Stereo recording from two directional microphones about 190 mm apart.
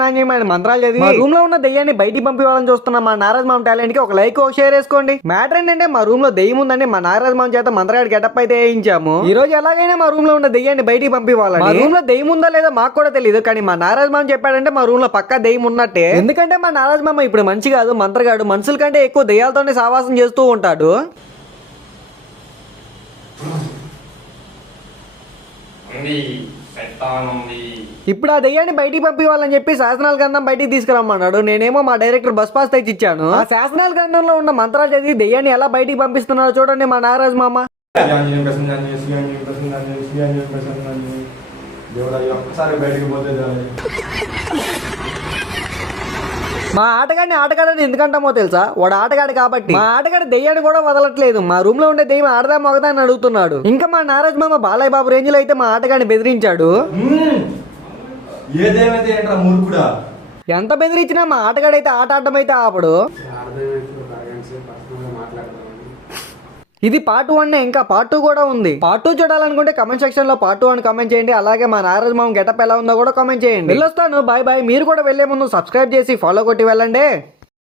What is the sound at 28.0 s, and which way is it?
A woman's voice, 25° right (ahead or behind).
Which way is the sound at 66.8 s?
30° right (ahead or behind).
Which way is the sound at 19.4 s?
10° right (ahead or behind).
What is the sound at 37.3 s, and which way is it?
A woman's voice, 25° right (ahead or behind).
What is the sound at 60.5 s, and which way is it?
Speech, 30° right (ahead or behind).